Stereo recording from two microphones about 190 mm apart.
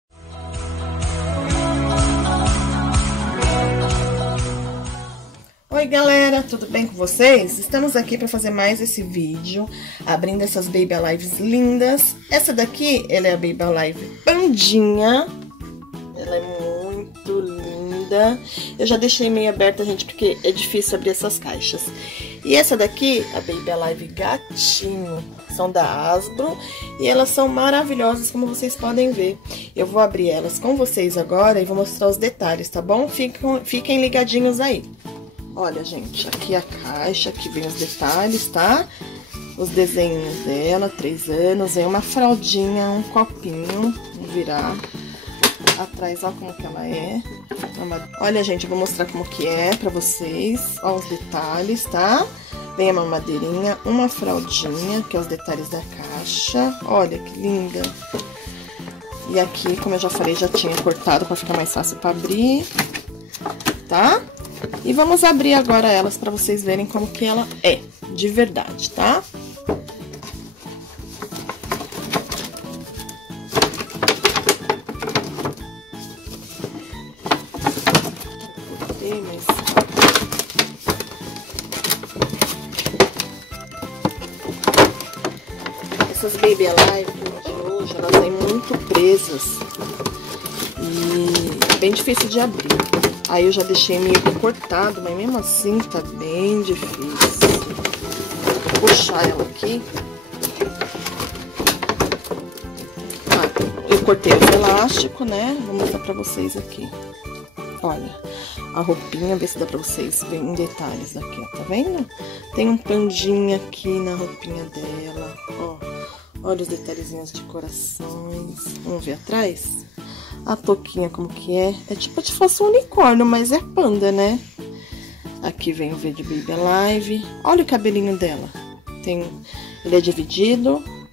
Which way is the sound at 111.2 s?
Centre (ahead or behind).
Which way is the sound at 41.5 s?
35° left (ahead or behind).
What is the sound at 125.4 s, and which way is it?
Speech, 40° left (ahead or behind).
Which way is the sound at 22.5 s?
35° left (ahead or behind).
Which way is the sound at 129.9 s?
35° left (ahead or behind).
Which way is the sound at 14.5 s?
30° left (ahead or behind).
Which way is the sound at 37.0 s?
40° left (ahead or behind).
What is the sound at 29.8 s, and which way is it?
Speech, 45° left (ahead or behind).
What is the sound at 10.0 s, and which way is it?
Speech, 50° left (ahead or behind).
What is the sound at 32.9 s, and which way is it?
Speech, 40° left (ahead or behind).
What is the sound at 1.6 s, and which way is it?
Music, 15° left (ahead or behind).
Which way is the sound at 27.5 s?
40° left (ahead or behind).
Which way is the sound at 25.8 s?
25° left (ahead or behind).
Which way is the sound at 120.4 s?
20° left (ahead or behind).